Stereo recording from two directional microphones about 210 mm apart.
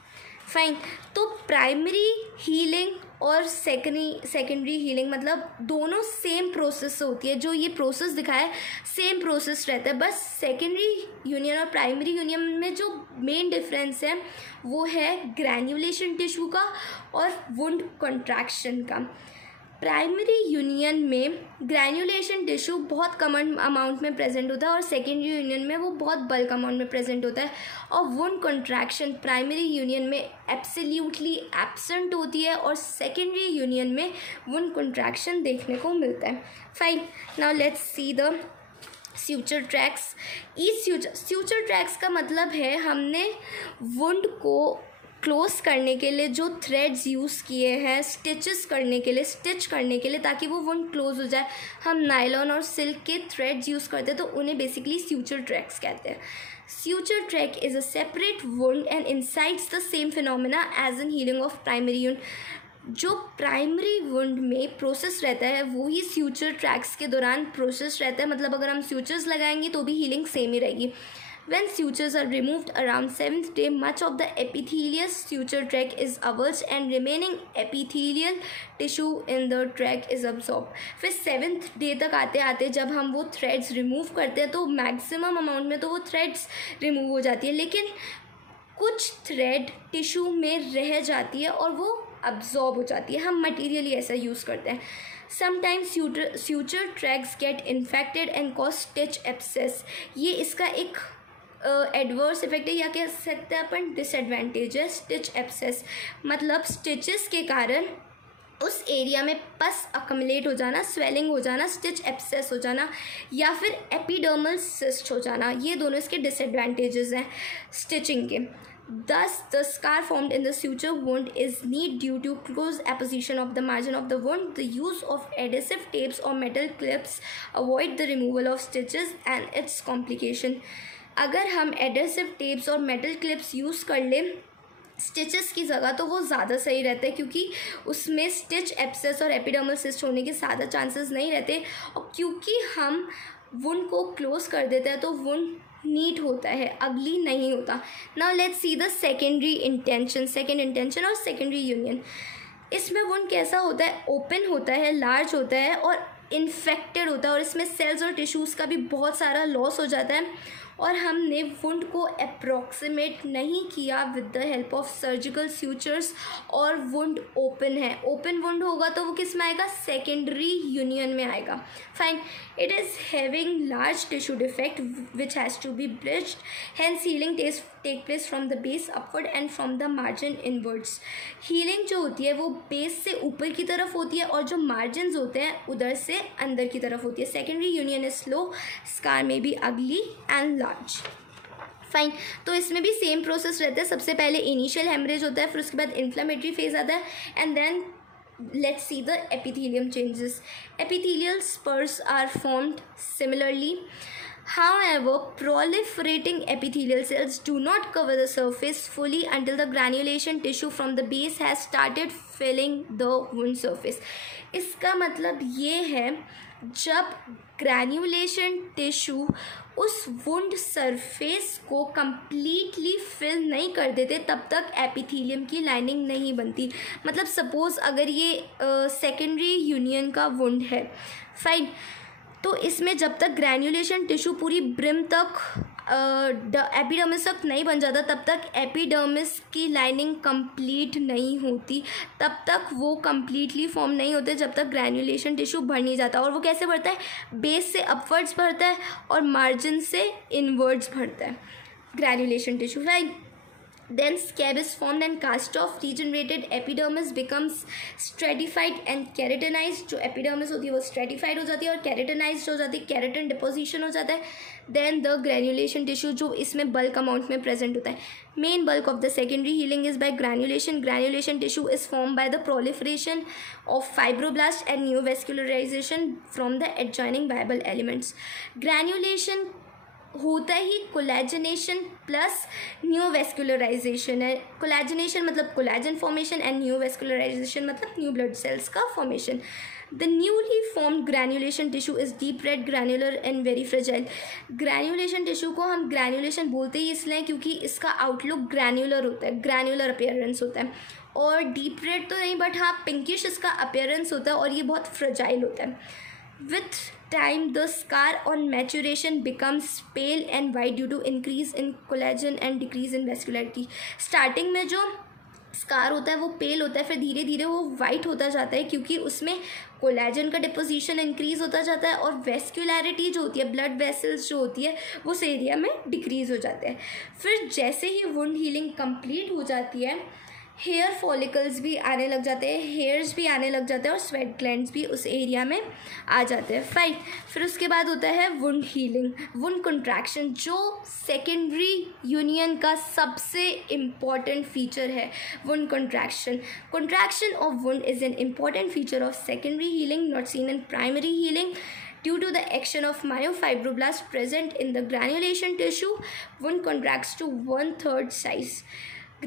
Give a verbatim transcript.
Fine. तो primary healing और secondary secondary healing मतलब दोनों सेम प्रोसेस से होती है। जो ये प्रोसेस दिखाया है सेम प्रोसेस रहता है, बस सेकेंडरी यूनियन और प्राइमरी यूनियन में जो मेन डिफरेंस है वो है ग्रैन्युलेशन टिश्यू का और वुंड कॉन्ट्रैक्शन का। प्राइमरी यूनियन में ग्रैन्युलेशन टिश्यू बहुत कम अमाउंट में प्रेजेंट होता है और सेकेंडरी यूनियन में वो बहुत बल्क अमाउंट में प्रेजेंट होता है, और वुंड कॉन्ट्रैक्शन प्राइमरी यूनियन में एब्सोल्युटली एब्सेंट होती है और सेकेंडरी यूनियन में वुंड कॉन्ट्रैक्शन देखने को मिलता है। Fine, now let's see the स्यूचर tracks. इस स्यूचर स्यूचर ट्रैक्स का मतलब है हमने वुंड को क्लोज करने के लिए जो थ्रेड्स यूज़ किए हैं स्टिचेस करने के लिए स्टिच करने के लिए ताकि वो वुंड क्लोज हो जाए, हम नायलॉन और सिल्क के थ्रेड्स यूज़ करते हैं, तो उन्हें बेसिकली स्यूचर ट्रैक्स कहते हैं। Suture tract is a separate wound and incites the same phenomena as in healing of primary wound. जो प्राइमरी वुंड में प्रोसेस रहता है वो ही स्यूचर ट्रैक्स के दौरान प्रोसेस रहता है, मतलब अगर हम स्यूचर्स लगाएंगे तो भी हीलिंग सेम ही रहेगी। When sutures are removed around seventh day, much of the epithelial suture tract is avulsed and remaining epithelial tissue in the tract is absorbed. फिर सेवेंथ डे तक आते आते जब हम वो थ्रेड्स रिमूव करते हैं तो मैक्सिमम अमाउंट में तो वो थ्रेड्स रिमूव हो जाती है, लेकिन कुछ थ्रेड टिश्यू में रह जाती है और वो अब्जॉर्ब हो जाती है। हम मटीरियली ऐसा यूज़ करते हैं। Sometimes suture tracts get infected and cause stitch abscess. ये इसका एक एडवर्स इफेक्ट है या कह सकते हैं अपन डिसएडवांटेज है। स्टिच एब्सेस मतलब स्टिचेस के कारण उस एरिया में पस अकमलेट हो जाना, स्वेलिंग हो जाना, स्टिच एब्सेस हो जाना या फिर एपिडर्मल सिस्ट हो जाना, ये दोनों इसके डिसएडवांटेजेस हैं स्टिचिंग के। Thus, the scar formed in the suture wound is neat due to close apposition of the margin of the wound. The use of adhesive tapes or metal clips avoid the removal of stitches and its complication. अगर हम adhesive tapes और metal clips use कर लें stitches की जगह तो वो ज़्यादा सही रहता है, क्योंकि उसमें स्टिच एब्सेस और एपिडर्मल सिस्ट होने के ज़्यादा चांसेस नहीं रहते, और क्योंकि हम वुंड को क्लोज कर देते हैं तो वुंड नीट होता है, अगली नहीं होता। Now let's see the secondary intention second intention और सेकेंडरी यूनियन। इसमें वुंड कैसा होता है, ओपन होता है, लार्ज होता है और इन्फेक्टेड होता है, और इसमें सेल्स और टिश्यूज़ का भी बहुत सारा लॉस हो जाता है, और हमने वुंड को अप्रॉक्सीमेट नहीं किया with the help of surgical स्यूचर्स और वुंड ओपन है। ओपन वुंड होगा तो वो किस में आएगा, सेकेंडरी यूनियन में आएगा। Fine, it is having large tissue defect which has to be bridged, hence healing test take place from the base upward and from the margin inwards. Healing जो होती है वो बेस से ऊपर की तरफ होती है और जो मार्जिन होते हैं उधर से अंदर की तरफ होती है। Secondary union is slow, scar में बी अगली एंड लार्ज। फाइन। तो इसमें भी सेम प्रोसेस रहता है, सबसे पहले इनिशियल हेमरेज होता है, फिर उसके बाद इन्फ्लेमेटरी फेज आता है, and then let's see the epithelium changes. Epithelial spurs are formed similarly. However, proliferating epithelial cells do not cover the surface fully until the granulation tissue from the base has started filling the wound surface. इसका मतलब ये है जब ग्रैन्युलेशन tissue उस wound surface को completely fill नहीं कर देते तब तक एपिथेलियम की लाइनिंग नहीं बनती। मतलब सपोज़ अगर ये सेकेंडरी uh, यूनियन का वुंड है, फाइन, तो इसमें जब तक ग्रैन्युलेशन टिश्यू पूरी ब्रिम तक एपिडर्मिस तक नहीं बन जाता तब तक एपिडर्मिस की लाइनिंग कंप्लीट नहीं होती, तब तक वो कंप्लीटली फॉर्म नहीं होते जब तक ग्रैन्युलेशन टिश्यू भर नहीं जाता। और वो कैसे बढ़ता है? बेस से अपवर्ड्स बढ़ता है और मार्जिन से इनवर्ड्स बढ़ता है ग्रैन्युलेशन tissue, right. Then scab is formed and cast off. Regenerated epidermis becomes stratified and keratinized. जो epidermis होती है वो stratified हो जाती है और keratinized हो जाती है, keratin deposition हो जाता है. Then the granulation tissue जो इसमें bulk amount में present होता है. Main bulk of the secondary healing is by granulation. Granulation tissue is formed by the proliferation of fibroblasts and neovascularization from the adjoining viable elements. Granulation होता ही कोलेजनेशन plus न्यूवेस्कुलराइजेशन है। कोलेजनेशन मतलब collagen formation and न्यूवेस्कुलराइजेशन मतलब new blood cells का formation. The newly formed ग्रैन्युलेशन tissue is deep red, granular and very fragile. ग्रैन्युलेशन tissue को हम ग्रैन्युलेशन बोलते ही इसलिए क्योंकि इसका आउटलुक ग्रैन्युलर होता है, ग्रैन्युलर अपीयरेंस होता है, और डीप रेड तो नहीं बट हाँ पिंकिश इसका अपीयरेंस होता है और ये बहुत फ्रेजाइल होता है। With time, the scar on maturation becomes pale and white due to increase in collagen and decrease in vascularity. Starting में जो स्कार होता है वो पेल होता है, फिर धीरे धीरे वो वाइट होता जाता है क्योंकि उसमें कोलेजन का डिपोजिशन इंक्रीज़ होता जाता है और वेस्कुलरिटी जो होती है, ब्लड वेसल्स जो होती है वो उस एरिया में डिक्रीज़ हो जाते हैं। फिर जैसे ही वुंड हीलिंग कंप्लीट हो जाती है, हेयर फॉलिकल्स भी आने लग जाते हैं, हेयर्स भी आने लग जाते हैं और स्वेट ग्लैंड्स भी उस एरिया में आ जाते हैं, फाइन। फिर उसके बाद होता है वुंड हीलिंग, वुंड कंट्रैक्शन, जो सेकेंडरी यूनियन का सबसे इम्पॉर्टेंट फीचर है। Wound contraction contraction of wound is an important feature of secondary healing not seen in primary healing. Due to the action of myofibroblasts present in the granulation tissue, wound contracts to one third size.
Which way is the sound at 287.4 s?
50° left (ahead or behind).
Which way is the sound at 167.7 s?
50° left (ahead or behind).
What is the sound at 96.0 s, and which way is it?
A woman's voice, 45° left (ahead or behind).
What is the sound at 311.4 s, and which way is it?
A woman's voice, 50° left (ahead or behind).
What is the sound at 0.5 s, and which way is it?
A woman's voice, 50° left (ahead or behind).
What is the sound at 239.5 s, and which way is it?
A woman's voice, 50° left (ahead or behind).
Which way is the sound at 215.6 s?
50° left (ahead or behind).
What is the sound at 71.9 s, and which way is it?
A woman's voice, 50° left (ahead or behind).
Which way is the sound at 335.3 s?
50° left (ahead or behind).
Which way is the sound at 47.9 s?
45° left (ahead or behind).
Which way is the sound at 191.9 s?
50° left (ahead or behind).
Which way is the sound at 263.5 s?
50° left (ahead or behind).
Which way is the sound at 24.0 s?
50° left (ahead or behind).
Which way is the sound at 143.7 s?
50° left (ahead or behind).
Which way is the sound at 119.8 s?
50° left (ahead or behind).